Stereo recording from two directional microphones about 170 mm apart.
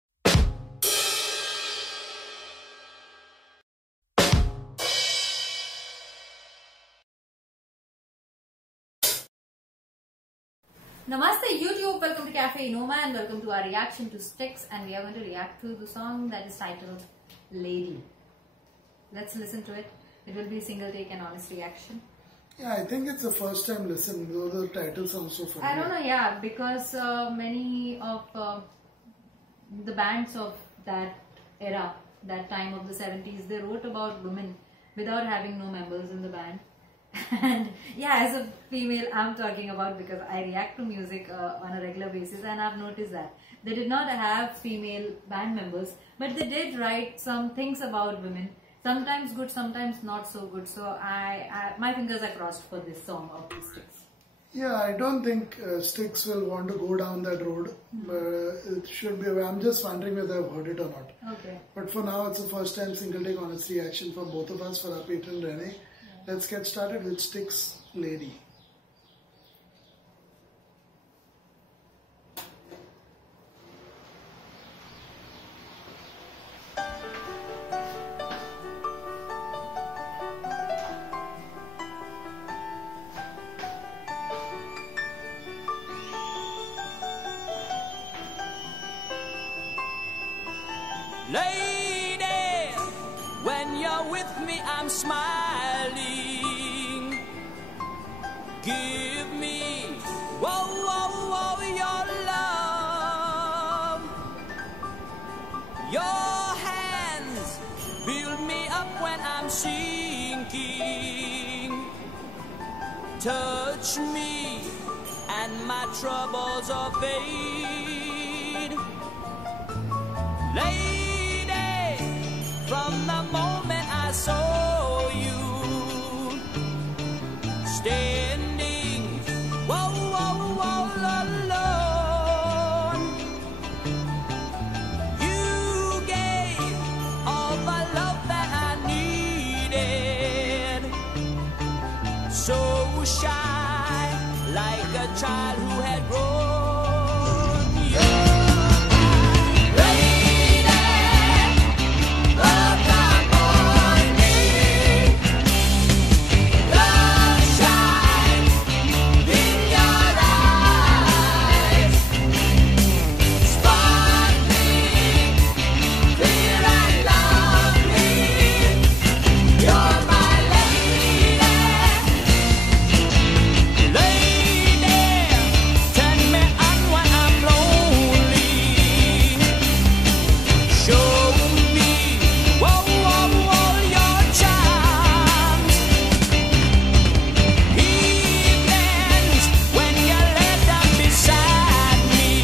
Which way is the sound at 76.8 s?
Centre (ahead or behind).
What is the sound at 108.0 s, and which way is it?
Music, centre (ahead or behind).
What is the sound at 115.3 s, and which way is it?
Music, centre (ahead or behind).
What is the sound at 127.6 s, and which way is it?
Music, centre (ahead or behind).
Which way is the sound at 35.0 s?
15° right (ahead or behind).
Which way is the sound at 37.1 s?
10° right (ahead or behind).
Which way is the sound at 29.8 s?
15° right (ahead or behind).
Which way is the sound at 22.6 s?
10° left (ahead or behind).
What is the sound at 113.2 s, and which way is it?
Music, centre (ahead or behind).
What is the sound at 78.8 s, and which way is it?
Music, centre (ahead or behind).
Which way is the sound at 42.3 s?
15° right (ahead or behind).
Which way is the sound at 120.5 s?
Centre (ahead or behind).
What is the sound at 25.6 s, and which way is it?
A woman's voice, 15° right (ahead or behind).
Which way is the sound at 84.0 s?
Centre (ahead or behind).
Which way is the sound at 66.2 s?
5° left (ahead or behind).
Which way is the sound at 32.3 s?
10° right (ahead or behind).